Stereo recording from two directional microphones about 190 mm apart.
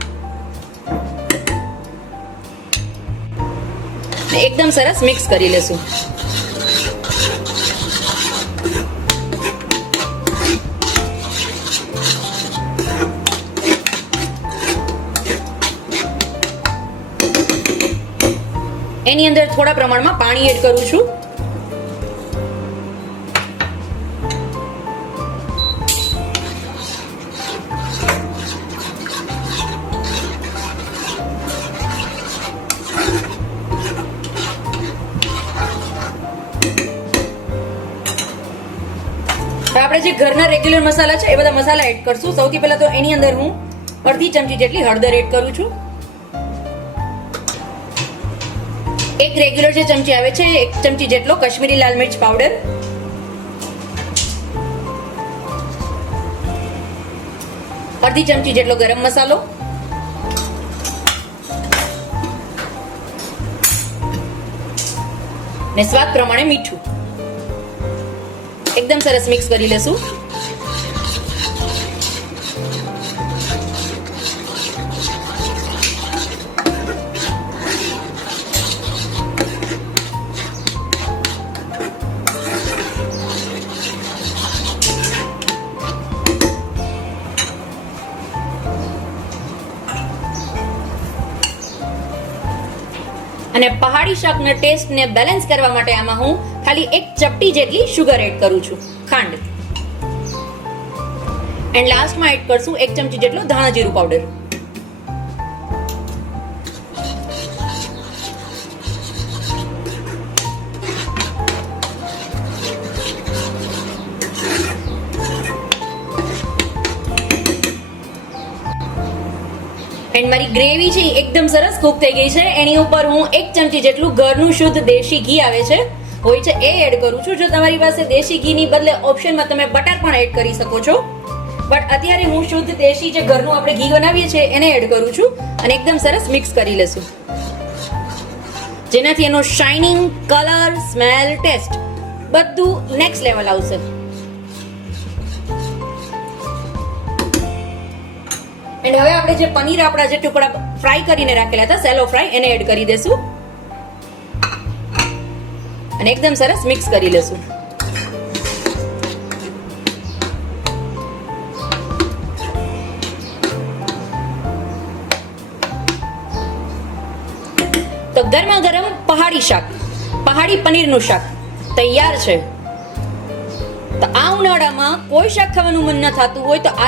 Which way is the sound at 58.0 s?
50° right (ahead or behind).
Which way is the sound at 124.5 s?
45° right (ahead or behind).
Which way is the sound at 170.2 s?
40° right (ahead or behind).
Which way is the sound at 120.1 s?
50° right (ahead or behind).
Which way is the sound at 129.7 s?
50° right (ahead or behind).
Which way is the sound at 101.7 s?
40° right (ahead or behind).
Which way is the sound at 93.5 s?
40° right (ahead or behind).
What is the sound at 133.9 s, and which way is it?
A woman's voice, 40° right (ahead or behind).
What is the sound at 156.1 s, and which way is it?
A woman's voice, 40° right (ahead or behind).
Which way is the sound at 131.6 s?
45° right (ahead or behind).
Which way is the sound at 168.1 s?
40° right (ahead or behind).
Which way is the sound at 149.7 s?
45° right (ahead or behind).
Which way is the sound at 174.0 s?
35° right (ahead or behind).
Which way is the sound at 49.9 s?
50° right (ahead or behind).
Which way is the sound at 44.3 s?
50° right (ahead or behind).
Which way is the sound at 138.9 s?
40° right (ahead or behind).